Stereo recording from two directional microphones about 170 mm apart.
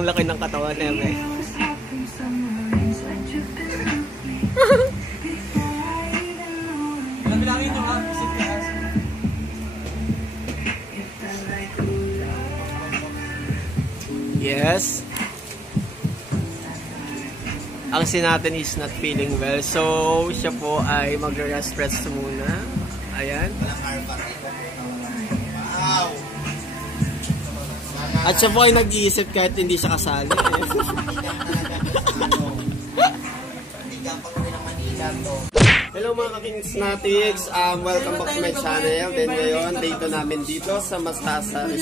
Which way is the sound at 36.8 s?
Centre (ahead or behind).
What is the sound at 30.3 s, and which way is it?
Speech, centre (ahead or behind).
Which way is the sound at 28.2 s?
30° left (ahead or behind).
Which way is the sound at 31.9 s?
40° left (ahead or behind).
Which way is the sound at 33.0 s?
25° left (ahead or behind).